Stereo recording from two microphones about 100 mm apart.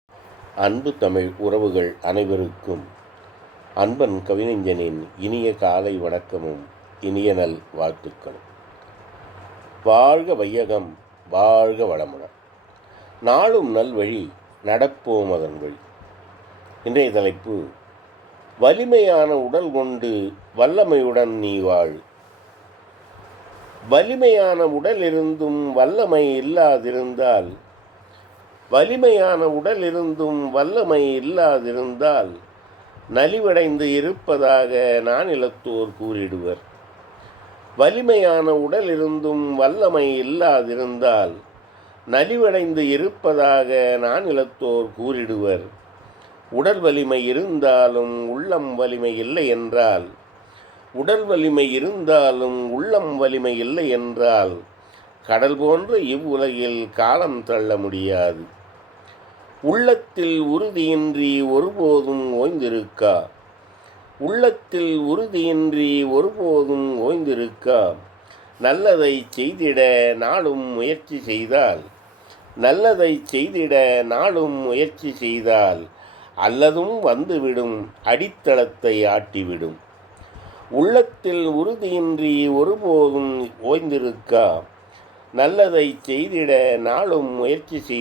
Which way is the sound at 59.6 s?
55° right (ahead or behind).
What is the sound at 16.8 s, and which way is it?
Speech, 55° right (ahead or behind).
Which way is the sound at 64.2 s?
60° right (ahead or behind).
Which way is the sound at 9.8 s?
55° right (ahead or behind).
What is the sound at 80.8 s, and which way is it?
Speech, 60° right (ahead or behind).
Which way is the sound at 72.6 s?
50° right (ahead or behind).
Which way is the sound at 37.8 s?
55° right (ahead or behind).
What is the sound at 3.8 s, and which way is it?
Speech, 45° right (ahead or behind).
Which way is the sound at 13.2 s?
55° right (ahead or behind).